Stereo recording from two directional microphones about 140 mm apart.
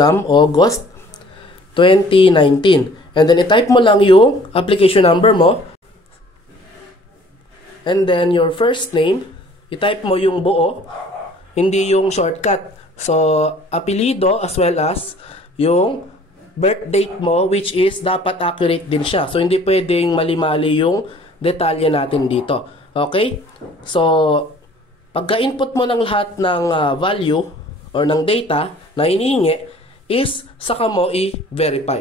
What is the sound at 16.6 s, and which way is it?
Speech, 50° left (ahead or behind).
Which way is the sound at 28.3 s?
40° left (ahead or behind).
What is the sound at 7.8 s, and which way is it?
Speech, 35° left (ahead or behind).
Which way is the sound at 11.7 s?
55° left (ahead or behind).